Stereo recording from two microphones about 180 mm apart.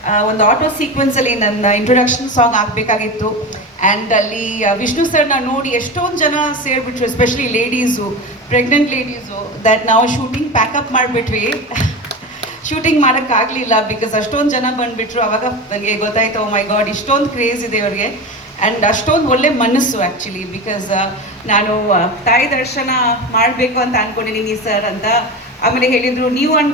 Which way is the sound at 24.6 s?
65° left (ahead or behind).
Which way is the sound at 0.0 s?
45° left (ahead or behind).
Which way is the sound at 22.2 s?
60° left (ahead or behind).